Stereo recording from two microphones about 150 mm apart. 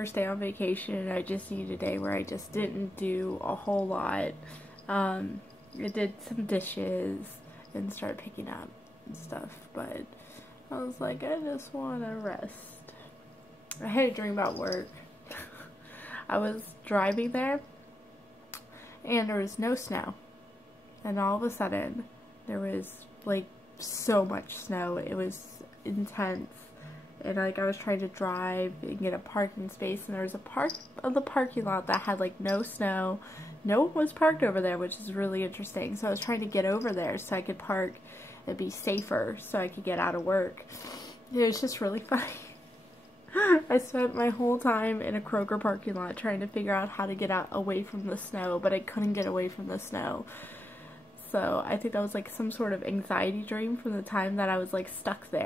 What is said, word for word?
First day on vacation, I just needed a day where I just didn't do a whole lot. Um, I did some dishes and started picking up and stuff, but I was like, I just want to rest. I had a dream about work. I was driving there, and there was no snow, and all of a sudden, there was, like, so much snow. It was intense. And, like, I was trying to drive and get a parking space, and there was a part of the parking lot that had, like, no snow. No one was parked over there, which is really interesting. So I was trying to get over there so I could park and be safer so I could get out of work. It was just really funny. I spent my whole time in a Kroger parking lot trying to figure out how to get out away from the snow, but I couldn't get away from the snow. So I think that was, like, some sort of anxiety dream from the time that I was, like, stuck there.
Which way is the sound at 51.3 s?
10° left (ahead or behind).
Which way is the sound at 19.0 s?
20° left (ahead or behind).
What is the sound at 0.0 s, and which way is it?
Speech, 15° left (ahead or behind).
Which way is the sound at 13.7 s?
15° left (ahead or behind).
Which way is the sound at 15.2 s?
15° left (ahead or behind).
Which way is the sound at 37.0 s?
15° left (ahead or behind).